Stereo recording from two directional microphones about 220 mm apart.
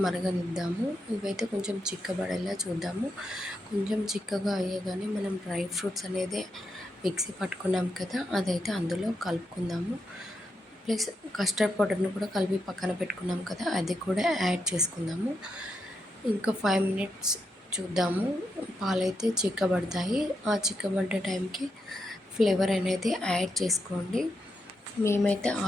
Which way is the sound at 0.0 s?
Centre (ahead or behind).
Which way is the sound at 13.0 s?
Centre (ahead or behind).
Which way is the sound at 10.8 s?
Centre (ahead or behind).